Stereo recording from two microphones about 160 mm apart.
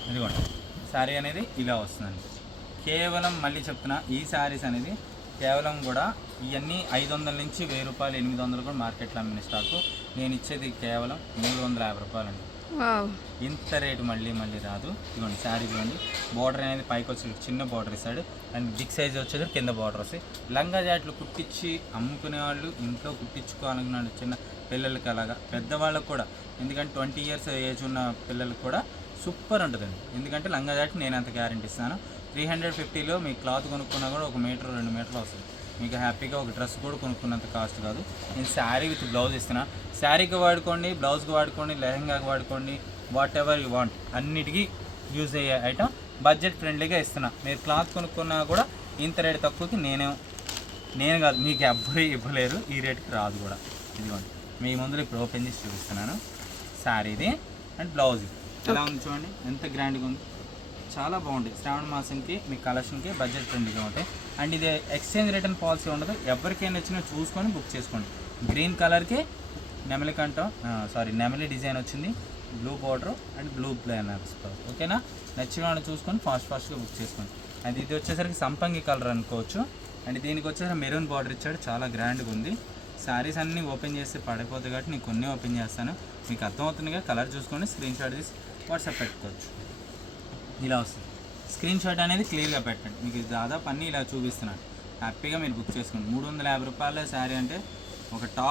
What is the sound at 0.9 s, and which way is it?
A man's voice, 5° right (ahead or behind).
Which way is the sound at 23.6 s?
10° right (ahead or behind).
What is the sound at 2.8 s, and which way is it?
A man's voice, 10° right (ahead or behind).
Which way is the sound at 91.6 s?
10° right (ahead or behind).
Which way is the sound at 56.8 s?
5° right (ahead or behind).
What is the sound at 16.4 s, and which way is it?
A man's voice, 10° right (ahead or behind).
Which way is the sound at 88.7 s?
10° right (ahead or behind).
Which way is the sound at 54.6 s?
20° right (ahead or behind).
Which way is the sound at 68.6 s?
10° right (ahead or behind).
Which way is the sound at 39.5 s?
5° right (ahead or behind).